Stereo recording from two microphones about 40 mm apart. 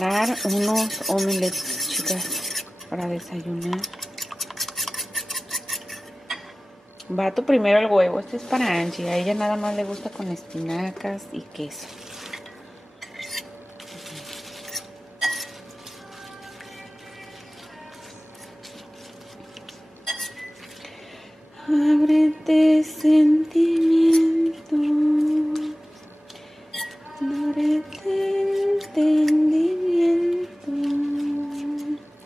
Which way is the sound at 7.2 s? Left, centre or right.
Centre.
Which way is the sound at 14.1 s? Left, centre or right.
Centre.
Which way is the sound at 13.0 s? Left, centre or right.
Centre.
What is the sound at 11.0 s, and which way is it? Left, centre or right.
Speech, centre.